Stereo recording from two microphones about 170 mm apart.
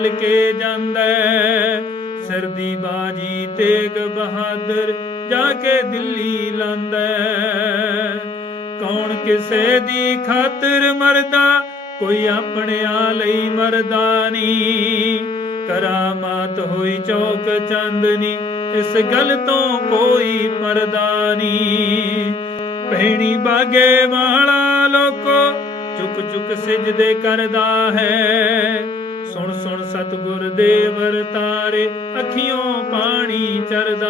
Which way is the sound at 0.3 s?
15° right (ahead or behind).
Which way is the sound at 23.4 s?
10° right (ahead or behind).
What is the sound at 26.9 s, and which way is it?
Mantra, 10° right (ahead or behind).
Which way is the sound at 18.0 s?
15° right (ahead or behind).